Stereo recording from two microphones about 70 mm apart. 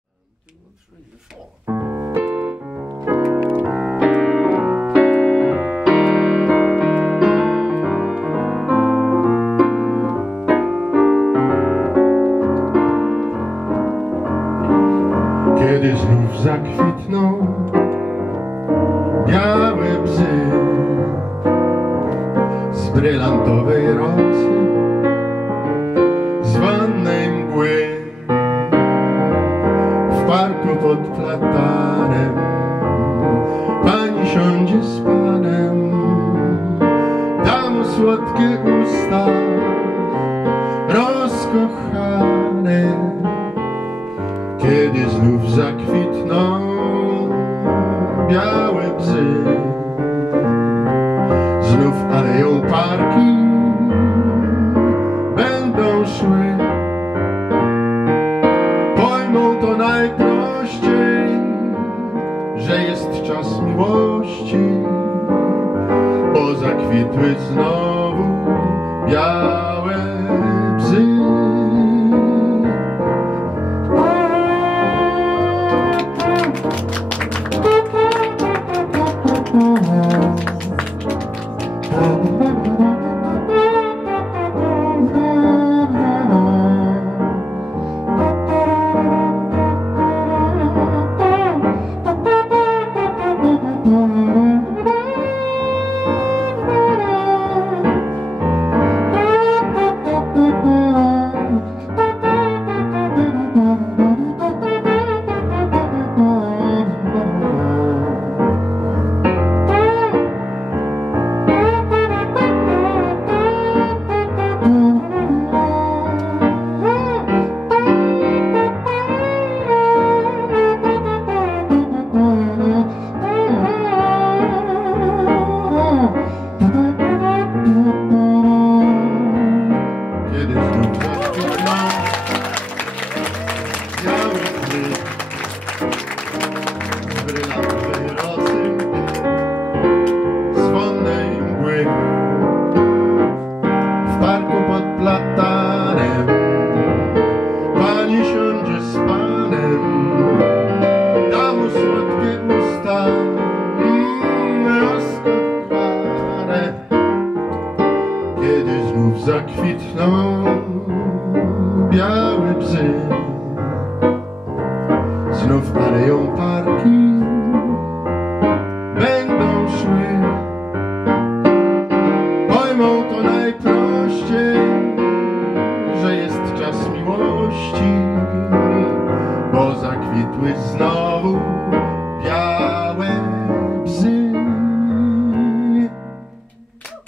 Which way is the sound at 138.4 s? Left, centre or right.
Centre.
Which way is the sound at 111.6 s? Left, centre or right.
Centre.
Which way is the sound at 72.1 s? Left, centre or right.
Right.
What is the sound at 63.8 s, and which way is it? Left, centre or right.
Music, centre.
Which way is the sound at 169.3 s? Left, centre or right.
Centre.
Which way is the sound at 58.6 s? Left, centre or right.
Centre.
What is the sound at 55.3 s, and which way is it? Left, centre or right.
Music, centre.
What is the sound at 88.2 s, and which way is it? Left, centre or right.
Music, centre.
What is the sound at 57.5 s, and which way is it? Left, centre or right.
Keyboard, right.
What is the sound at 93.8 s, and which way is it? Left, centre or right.
Music, centre.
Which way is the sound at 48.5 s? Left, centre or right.
Centre.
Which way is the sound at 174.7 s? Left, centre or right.
Right.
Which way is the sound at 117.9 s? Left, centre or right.
Right.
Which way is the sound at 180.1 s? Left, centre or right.
Centre.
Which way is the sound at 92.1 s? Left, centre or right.
Centre.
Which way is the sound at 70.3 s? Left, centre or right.
Centre.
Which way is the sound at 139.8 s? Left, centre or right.
Right.